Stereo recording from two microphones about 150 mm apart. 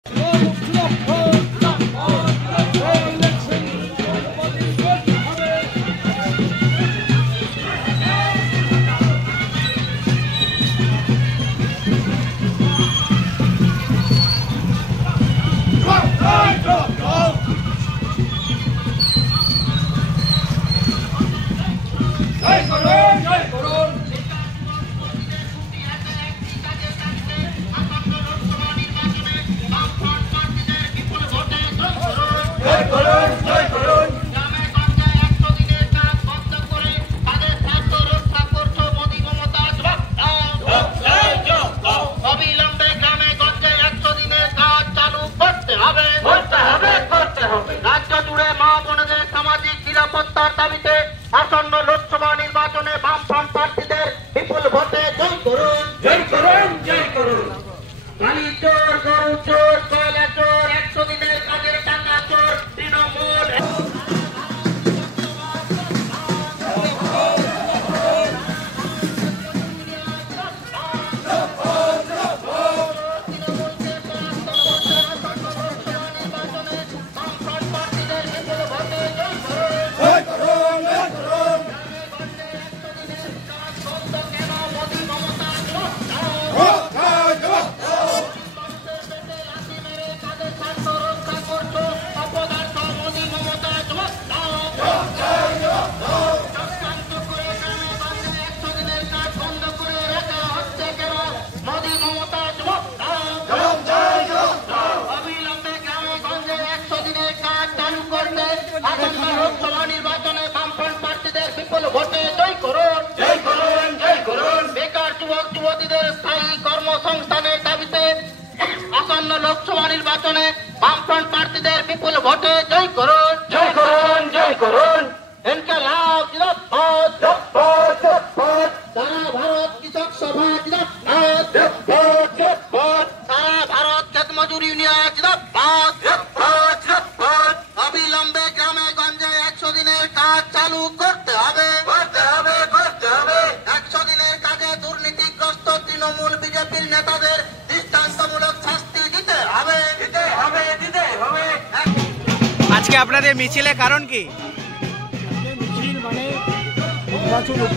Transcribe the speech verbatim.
আজকে আপনাদের মিছিলের কারণ কি? মিছিল মানে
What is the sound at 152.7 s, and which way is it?
Music, centre (ahead or behind).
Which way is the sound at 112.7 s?
10° right (ahead or behind).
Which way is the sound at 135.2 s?
35° left (ahead or behind).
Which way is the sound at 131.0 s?
75° left (ahead or behind).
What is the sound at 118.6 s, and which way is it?
Music, 10° right (ahead or behind).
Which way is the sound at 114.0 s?
10° right (ahead or behind).